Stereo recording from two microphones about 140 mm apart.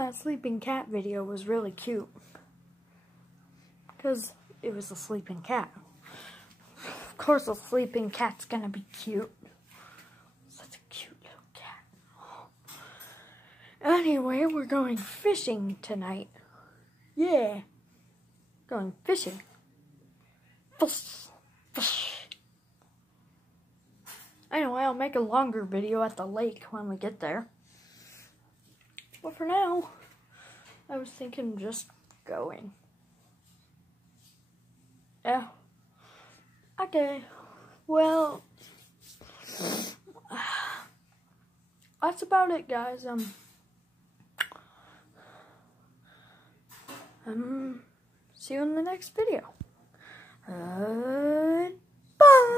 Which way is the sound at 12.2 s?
5° left (ahead or behind).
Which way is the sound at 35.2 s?
10° left (ahead or behind).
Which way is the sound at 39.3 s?
25° left (ahead or behind).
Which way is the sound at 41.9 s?
10° left (ahead or behind).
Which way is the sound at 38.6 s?
25° left (ahead or behind).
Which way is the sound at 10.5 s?
5° left (ahead or behind).